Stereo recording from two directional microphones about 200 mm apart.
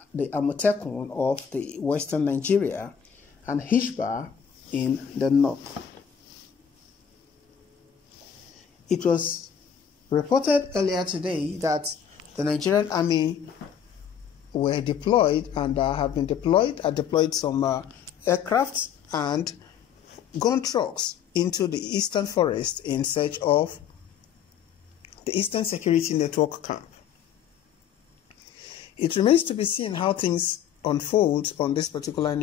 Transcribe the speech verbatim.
the Amotekun of the western Nigeria, and Ishba in the north. It was reported earlier today that the Nigerian army were deployed and uh, have been deployed, uh, deployed some uh, aircraft and gun trucks into the eastern forest in search of the Eastern Security Network camp. It remains to be seen how things unfold on this particular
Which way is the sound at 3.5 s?
45° left (ahead or behind).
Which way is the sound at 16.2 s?
25° left (ahead or behind).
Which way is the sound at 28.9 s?
25° left (ahead or behind).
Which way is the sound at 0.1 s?
10° left (ahead or behind).